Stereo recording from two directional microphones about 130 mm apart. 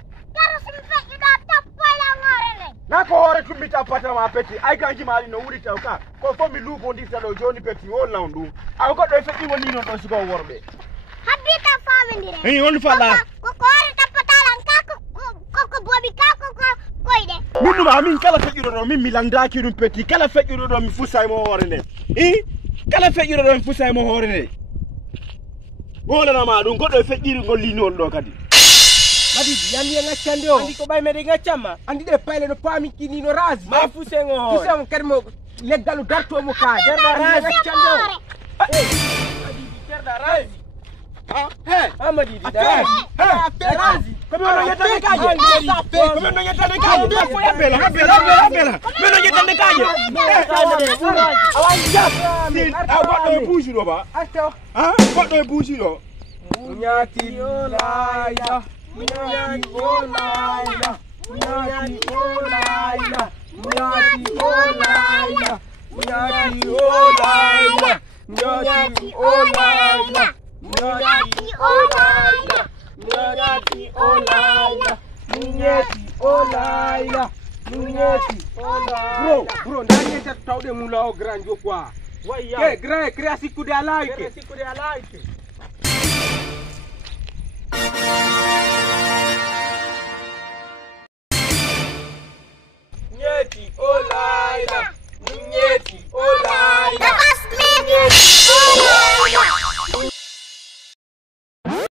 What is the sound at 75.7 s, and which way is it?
Speech, 10° left (ahead or behind).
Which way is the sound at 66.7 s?
Centre (ahead or behind).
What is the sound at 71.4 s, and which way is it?
Speech, centre (ahead or behind).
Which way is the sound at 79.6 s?
15° left (ahead or behind).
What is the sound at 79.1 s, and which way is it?
Speech, 30° left (ahead or behind).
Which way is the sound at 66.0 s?
Centre (ahead or behind).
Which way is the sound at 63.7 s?
10° right (ahead or behind).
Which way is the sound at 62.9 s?
15° right (ahead or behind).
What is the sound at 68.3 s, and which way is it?
Speech, 15° right (ahead or behind).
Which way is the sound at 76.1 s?
25° left (ahead or behind).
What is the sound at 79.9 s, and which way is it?
Music, centre (ahead or behind).